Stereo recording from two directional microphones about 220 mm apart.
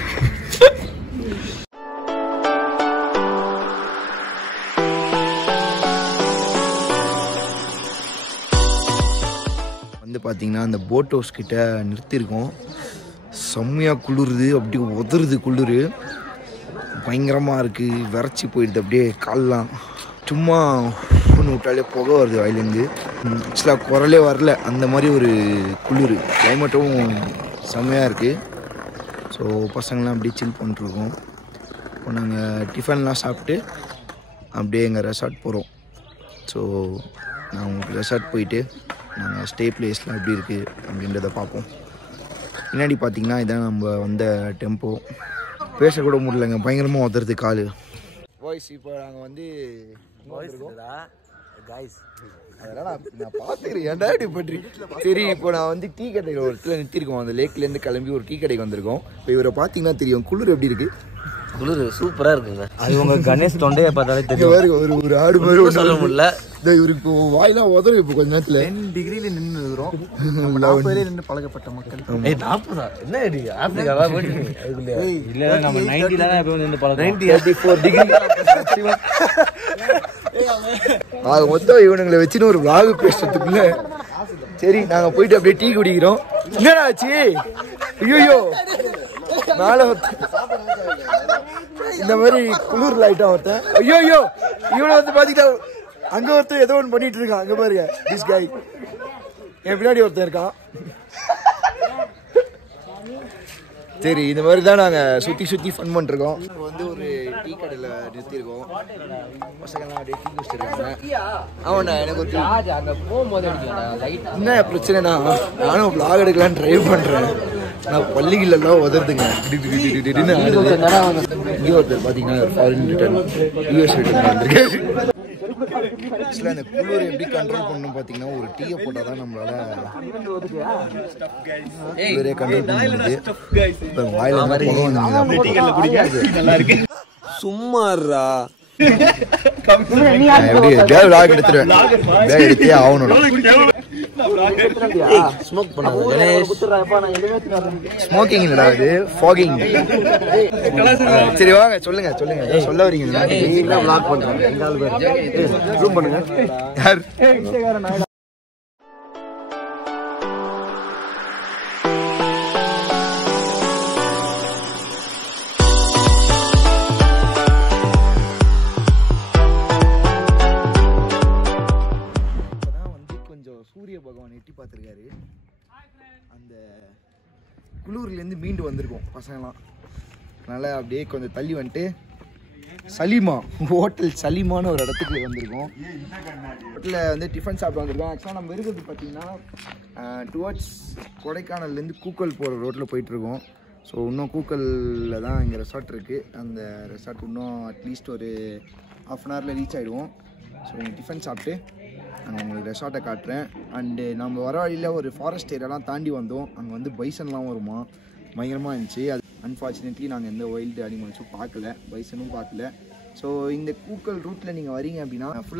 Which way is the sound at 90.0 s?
20° right (ahead or behind).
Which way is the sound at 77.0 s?
5° left (ahead or behind).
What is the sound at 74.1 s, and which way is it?
A man's voice, 10° right (ahead or behind).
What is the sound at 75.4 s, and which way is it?
A man's voice, 40° left (ahead or behind).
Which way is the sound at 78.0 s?
Centre (ahead or behind).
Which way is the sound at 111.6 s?
5° right (ahead or behind).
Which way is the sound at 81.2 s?
Centre (ahead or behind).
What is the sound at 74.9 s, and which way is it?
Speech, 20° left (ahead or behind).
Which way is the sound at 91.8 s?
15° right (ahead or behind).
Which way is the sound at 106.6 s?
Centre (ahead or behind).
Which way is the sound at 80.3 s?
25° right (ahead or behind).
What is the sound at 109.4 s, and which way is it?
Speech, centre (ahead or behind).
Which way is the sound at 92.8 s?
10° right (ahead or behind).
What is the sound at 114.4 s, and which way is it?
Speech, 5° right (ahead or behind).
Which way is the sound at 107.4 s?
Centre (ahead or behind).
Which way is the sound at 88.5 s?
25° right (ahead or behind).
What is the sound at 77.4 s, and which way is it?
A man's voice, 10° right (ahead or behind).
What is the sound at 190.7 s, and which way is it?
Speech, 15° left (ahead or behind).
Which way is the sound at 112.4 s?
25° left (ahead or behind).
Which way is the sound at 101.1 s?
10° right (ahead or behind).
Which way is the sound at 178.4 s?
Centre (ahead or behind).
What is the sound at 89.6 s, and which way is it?
A man's voice, 5° right (ahead or behind).